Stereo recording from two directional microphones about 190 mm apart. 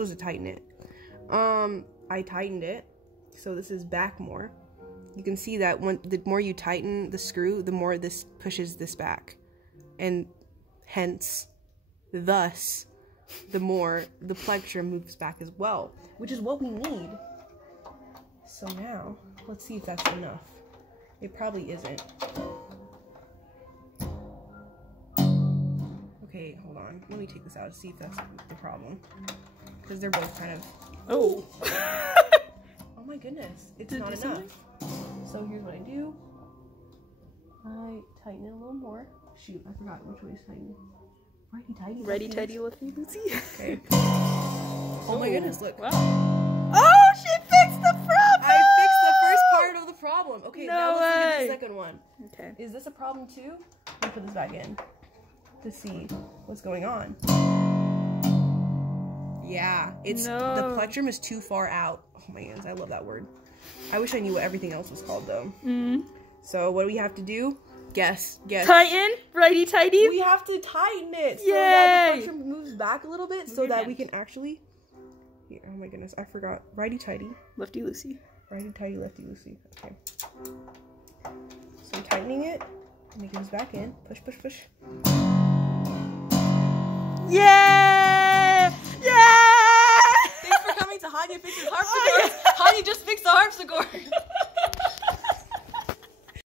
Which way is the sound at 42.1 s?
Centre (ahead or behind).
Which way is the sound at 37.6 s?
25° right (ahead or behind).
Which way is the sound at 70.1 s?
35° right (ahead or behind).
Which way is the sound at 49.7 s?
55° right (ahead or behind).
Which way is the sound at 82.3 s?
45° right (ahead or behind).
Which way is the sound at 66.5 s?
45° right (ahead or behind).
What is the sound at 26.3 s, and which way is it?
Speech, 55° right (ahead or behind).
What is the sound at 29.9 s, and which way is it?
Speech, 50° right (ahead or behind).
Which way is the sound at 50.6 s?
Centre (ahead or behind).